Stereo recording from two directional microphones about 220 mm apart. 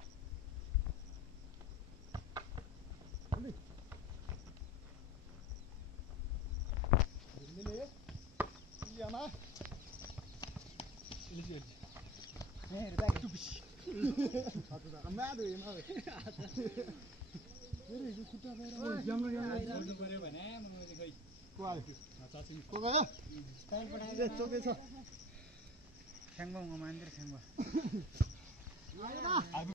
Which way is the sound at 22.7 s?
30° right (ahead or behind).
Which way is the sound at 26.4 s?
5° right (ahead or behind).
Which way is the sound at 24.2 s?
50° right (ahead or behind).